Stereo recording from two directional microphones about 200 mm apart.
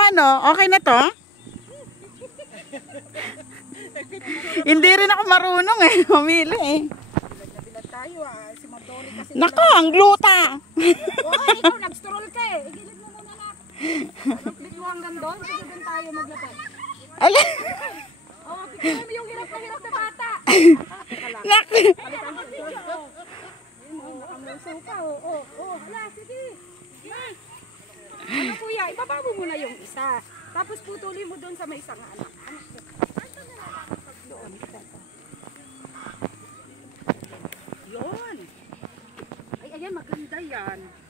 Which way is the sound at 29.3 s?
60° left (ahead or behind).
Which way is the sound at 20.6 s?
30° left (ahead or behind).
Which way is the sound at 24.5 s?
55° left (ahead or behind).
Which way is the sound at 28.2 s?
25° left (ahead or behind).